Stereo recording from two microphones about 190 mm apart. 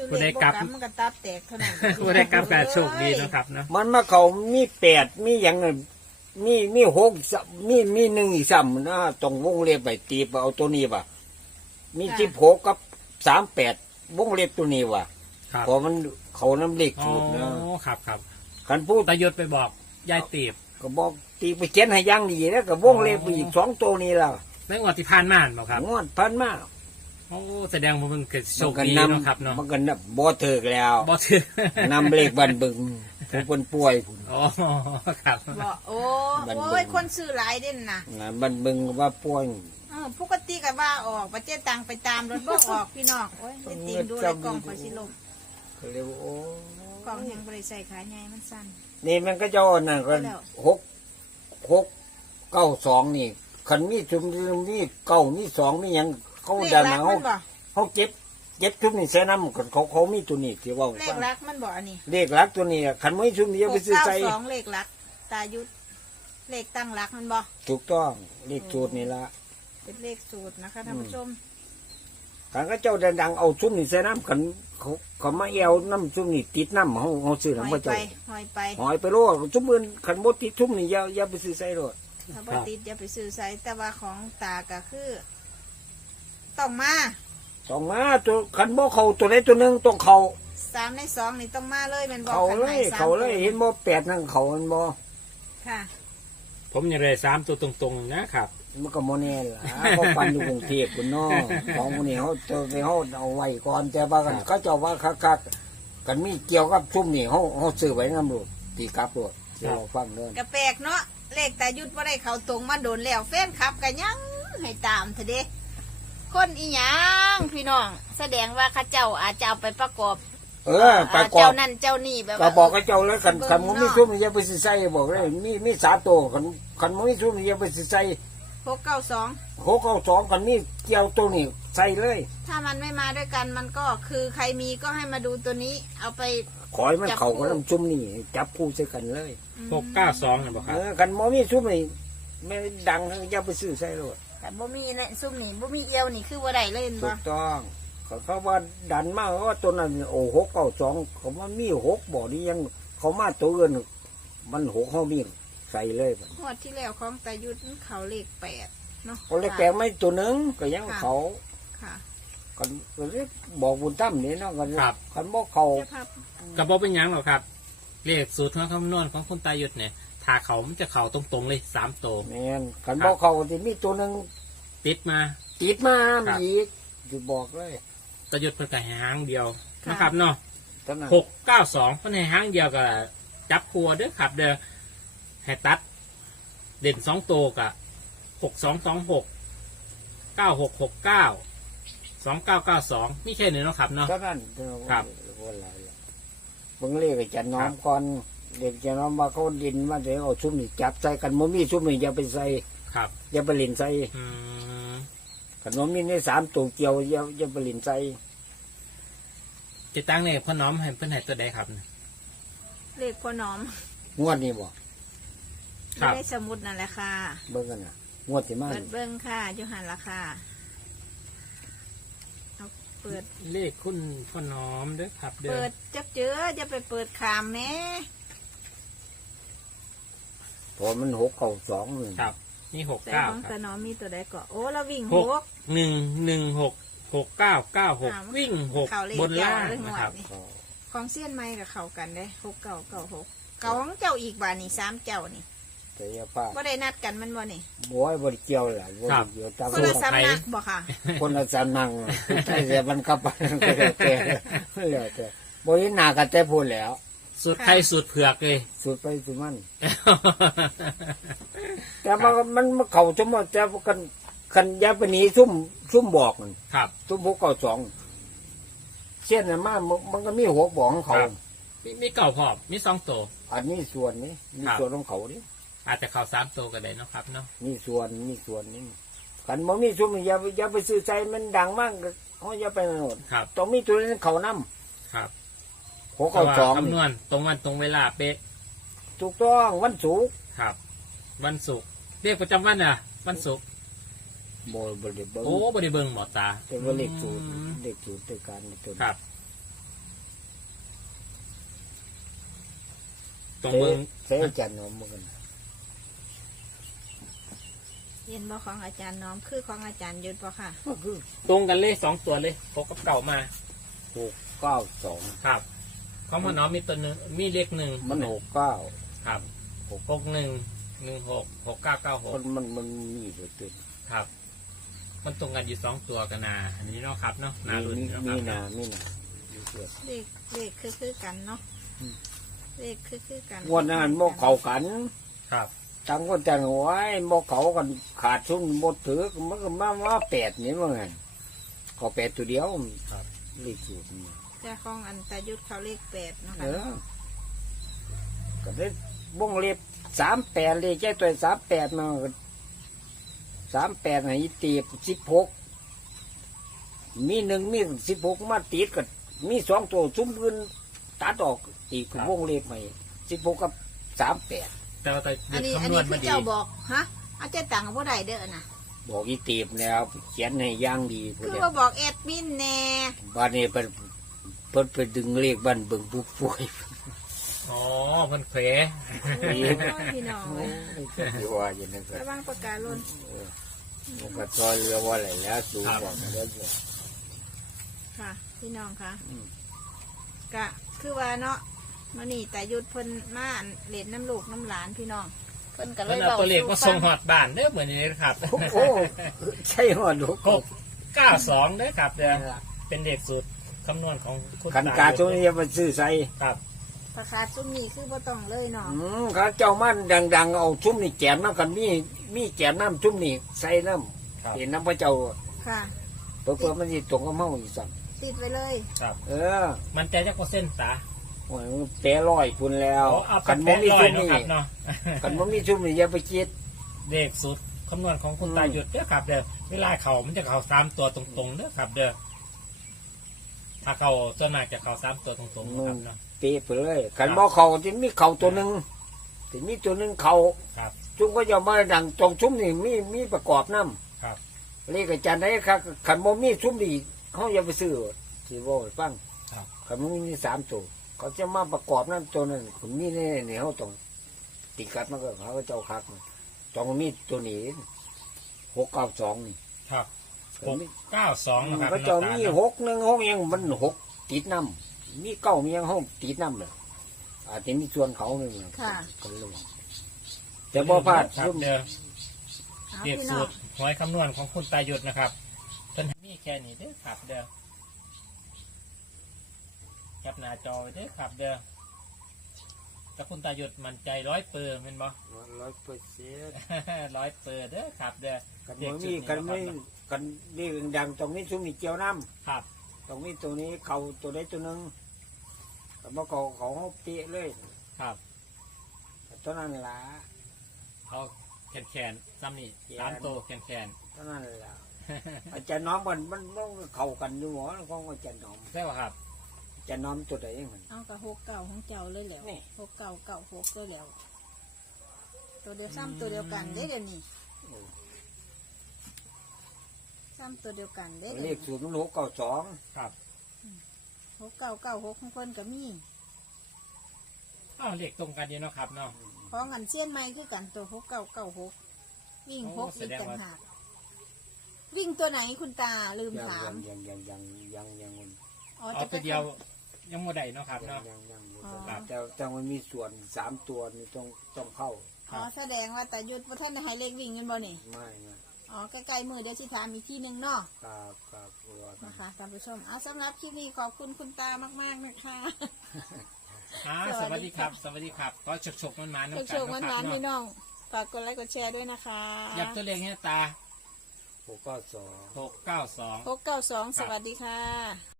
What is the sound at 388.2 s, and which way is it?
Speech, centre (ahead or behind).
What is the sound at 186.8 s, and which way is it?
Speech, 60° left (ahead or behind).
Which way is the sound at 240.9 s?
Centre (ahead or behind).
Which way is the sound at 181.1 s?
60° left (ahead or behind).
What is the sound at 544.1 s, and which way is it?
Speech, 10° right (ahead or behind).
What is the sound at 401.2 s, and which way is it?
Speech, 50° left (ahead or behind).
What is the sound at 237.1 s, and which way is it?
Speech, 60° left (ahead or behind).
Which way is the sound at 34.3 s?
60° left (ahead or behind).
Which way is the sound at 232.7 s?
60° left (ahead or behind).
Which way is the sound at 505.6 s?
5° right (ahead or behind).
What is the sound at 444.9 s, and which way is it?
Speech, centre (ahead or behind).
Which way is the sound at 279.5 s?
10° left (ahead or behind).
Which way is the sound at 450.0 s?
5° left (ahead or behind).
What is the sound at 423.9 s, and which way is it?
Speech, 45° left (ahead or behind).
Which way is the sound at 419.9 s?
45° left (ahead or behind).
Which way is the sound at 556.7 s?
25° left (ahead or behind).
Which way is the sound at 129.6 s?
15° left (ahead or behind).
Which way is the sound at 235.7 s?
65° left (ahead or behind).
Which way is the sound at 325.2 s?
60° left (ahead or behind).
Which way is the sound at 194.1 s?
10° left (ahead or behind).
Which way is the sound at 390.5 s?
Centre (ahead or behind).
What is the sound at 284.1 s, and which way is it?
Speech, 5° left (ahead or behind).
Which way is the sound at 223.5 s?
60° left (ahead or behind).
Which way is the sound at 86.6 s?
Centre (ahead or behind).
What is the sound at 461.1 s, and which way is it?
Speech, 40° left (ahead or behind).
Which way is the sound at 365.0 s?
60° left (ahead or behind).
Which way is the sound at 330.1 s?
Centre (ahead or behind).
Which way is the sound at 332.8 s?
Centre (ahead or behind).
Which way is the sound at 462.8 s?
Centre (ahead or behind).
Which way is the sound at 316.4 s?
60° left (ahead or behind).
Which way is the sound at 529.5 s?
20° left (ahead or behind).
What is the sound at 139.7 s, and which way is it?
Speech, 65° left (ahead or behind).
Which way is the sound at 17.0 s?
50° left (ahead or behind).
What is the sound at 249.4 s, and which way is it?
Speech, 10° left (ahead or behind).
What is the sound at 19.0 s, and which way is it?
Speech, 60° left (ahead or behind).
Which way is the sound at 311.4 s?
60° left (ahead or behind).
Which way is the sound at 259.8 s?
60° left (ahead or behind).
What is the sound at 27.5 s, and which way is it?
A man's voice, 60° left (ahead or behind).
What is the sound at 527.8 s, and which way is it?
Speech, 45° left (ahead or behind).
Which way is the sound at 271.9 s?
65° left (ahead or behind).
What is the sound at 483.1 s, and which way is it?
Speech, 40° left (ahead or behind).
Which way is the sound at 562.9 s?
40° left (ahead or behind).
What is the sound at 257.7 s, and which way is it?
Speech, 60° left (ahead or behind).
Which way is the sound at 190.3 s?
60° left (ahead or behind).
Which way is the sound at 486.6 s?
40° left (ahead or behind).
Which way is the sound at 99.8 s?
65° left (ahead or behind).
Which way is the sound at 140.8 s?
5° left (ahead or behind).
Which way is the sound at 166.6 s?
65° left (ahead or behind).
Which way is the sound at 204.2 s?
65° left (ahead or behind).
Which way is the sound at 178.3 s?
65° left (ahead or behind).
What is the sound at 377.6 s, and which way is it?
Speech, 60° left (ahead or behind).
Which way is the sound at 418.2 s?
15° left (ahead or behind).